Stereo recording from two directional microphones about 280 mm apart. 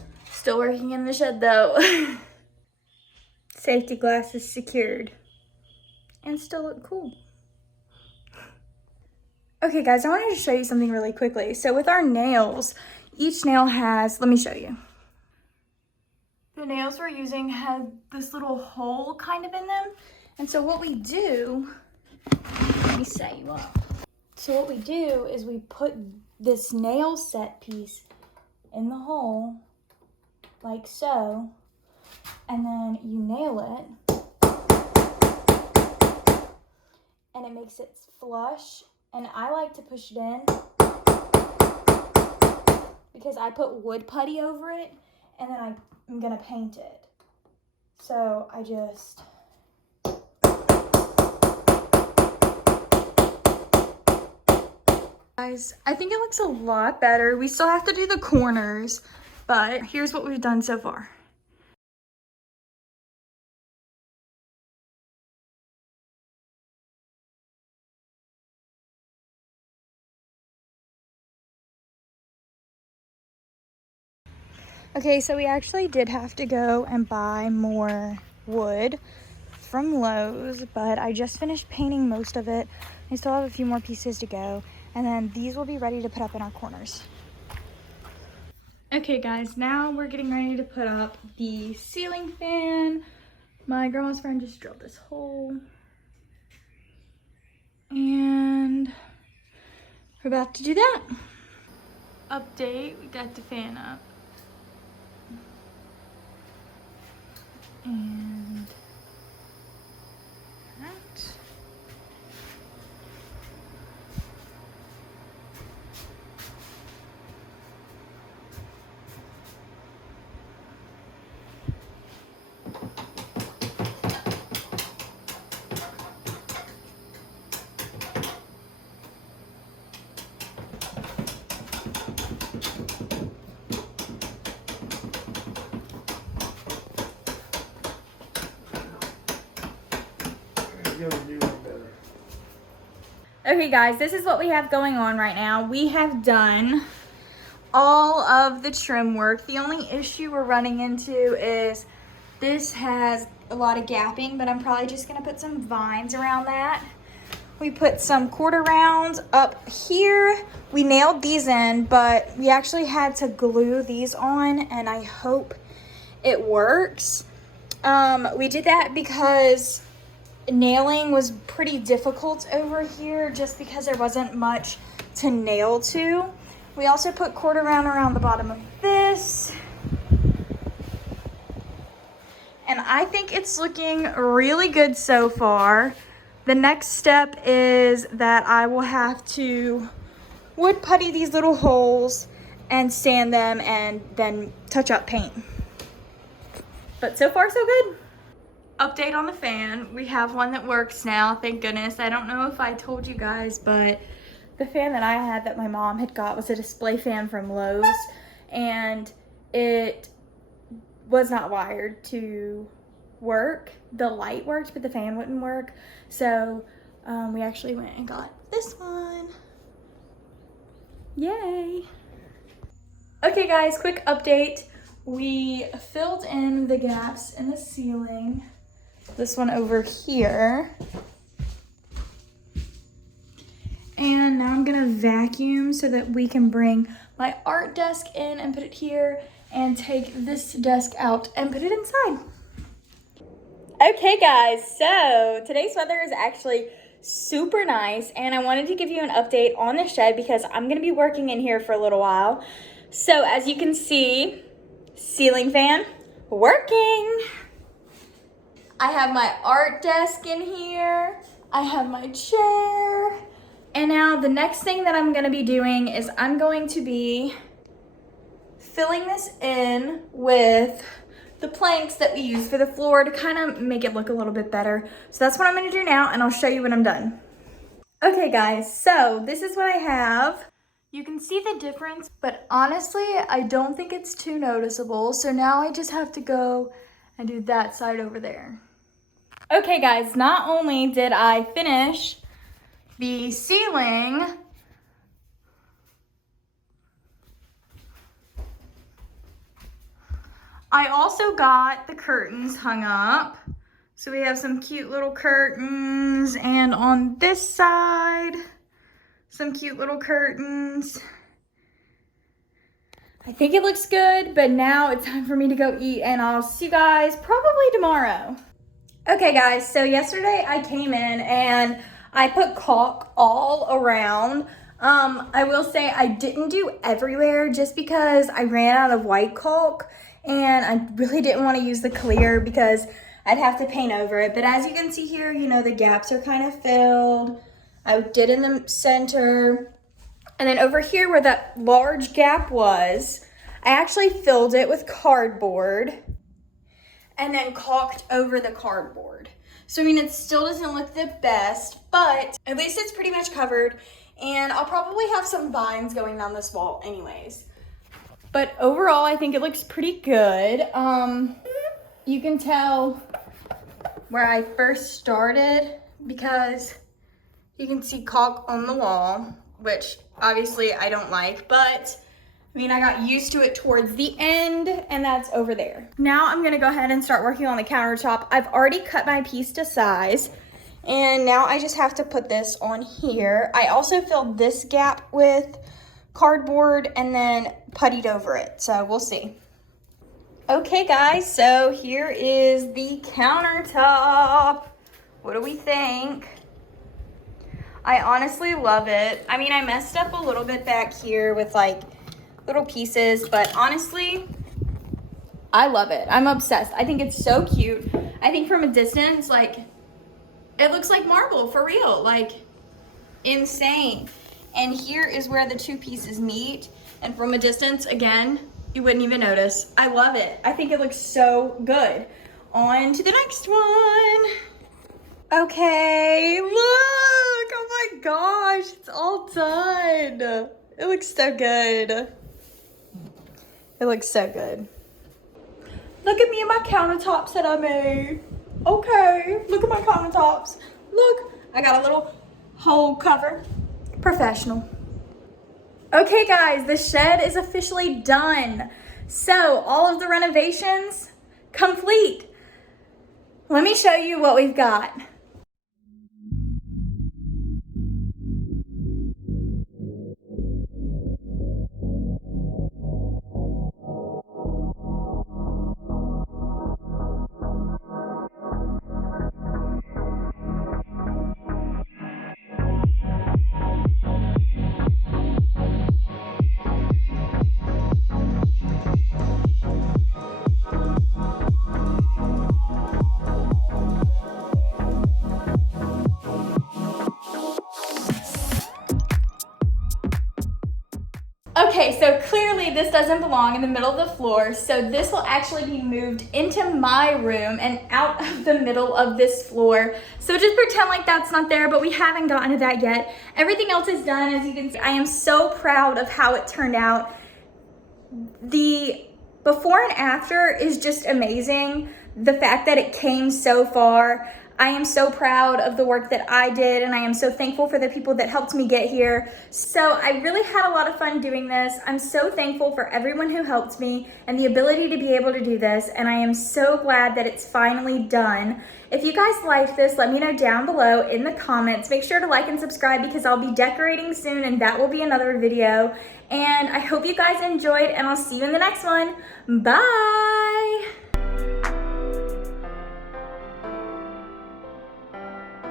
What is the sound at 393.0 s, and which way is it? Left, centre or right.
A woman's voice, centre.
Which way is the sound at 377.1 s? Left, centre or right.
Centre.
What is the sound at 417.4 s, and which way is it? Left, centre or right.
Female singing, right.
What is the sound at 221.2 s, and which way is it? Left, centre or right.
A woman's voice, centre.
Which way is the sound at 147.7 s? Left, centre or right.
Centre.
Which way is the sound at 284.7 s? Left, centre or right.
Centre.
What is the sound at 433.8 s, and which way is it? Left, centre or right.
A woman's voice, centre.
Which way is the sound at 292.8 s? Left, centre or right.
Centre.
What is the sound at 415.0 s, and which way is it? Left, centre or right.
A woman's voice, centre.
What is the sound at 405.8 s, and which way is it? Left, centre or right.
A woman's voice, centre.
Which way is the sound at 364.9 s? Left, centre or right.
Centre.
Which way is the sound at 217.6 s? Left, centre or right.
Right.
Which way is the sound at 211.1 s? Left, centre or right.
Centre.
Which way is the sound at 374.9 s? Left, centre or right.
Centre.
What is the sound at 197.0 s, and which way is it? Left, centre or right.
A woman's voice, centre.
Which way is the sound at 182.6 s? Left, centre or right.
Centre.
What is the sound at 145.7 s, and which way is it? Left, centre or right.
A woman's voice, centre.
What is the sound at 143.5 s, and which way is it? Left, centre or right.
Speech, centre.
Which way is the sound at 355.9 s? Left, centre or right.
Centre.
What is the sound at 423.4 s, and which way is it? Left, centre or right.
Female singing, centre.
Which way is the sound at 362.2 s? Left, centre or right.
Centre.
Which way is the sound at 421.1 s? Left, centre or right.
Right.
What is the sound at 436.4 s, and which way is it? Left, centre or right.
A woman's voice, centre.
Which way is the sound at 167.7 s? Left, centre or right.
Centre.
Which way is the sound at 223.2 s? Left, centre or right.
Centre.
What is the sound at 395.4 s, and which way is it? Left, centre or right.
A woman's voice, centre.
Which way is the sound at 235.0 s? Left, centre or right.
Centre.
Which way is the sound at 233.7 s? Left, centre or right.
Centre.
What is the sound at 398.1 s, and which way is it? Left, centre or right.
A woman's voice, centre.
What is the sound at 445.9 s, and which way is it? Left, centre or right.
A woman's voice, centre.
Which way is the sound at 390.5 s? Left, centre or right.
Centre.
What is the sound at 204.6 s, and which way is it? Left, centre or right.
A woman's voice, centre.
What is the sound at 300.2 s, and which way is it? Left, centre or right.
A woman's voice, centre.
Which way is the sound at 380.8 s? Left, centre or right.
Centre.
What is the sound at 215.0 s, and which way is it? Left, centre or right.
A woman's voice, centre.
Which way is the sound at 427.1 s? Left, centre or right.
Centre.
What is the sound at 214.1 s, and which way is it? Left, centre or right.
A woman's voice, centre.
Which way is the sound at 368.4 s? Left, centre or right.
Centre.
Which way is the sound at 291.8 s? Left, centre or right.
Centre.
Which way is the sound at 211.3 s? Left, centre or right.
Centre.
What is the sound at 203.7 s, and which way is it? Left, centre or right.
A woman's voice, right.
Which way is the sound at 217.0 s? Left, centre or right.
Centre.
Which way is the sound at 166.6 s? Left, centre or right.
Centre.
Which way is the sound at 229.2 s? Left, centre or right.
Centre.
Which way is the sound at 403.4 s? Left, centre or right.
Centre.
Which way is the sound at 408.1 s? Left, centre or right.
Right.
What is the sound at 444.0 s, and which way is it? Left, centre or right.
A woman's voice, centre.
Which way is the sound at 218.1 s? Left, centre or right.
Centre.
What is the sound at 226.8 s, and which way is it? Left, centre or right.
A woman's voice, centre.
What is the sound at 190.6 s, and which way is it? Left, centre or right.
A woman's voice, centre.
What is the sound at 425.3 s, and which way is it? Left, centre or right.
Child singing, centre.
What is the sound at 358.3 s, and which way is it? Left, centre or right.
A woman's voice, centre.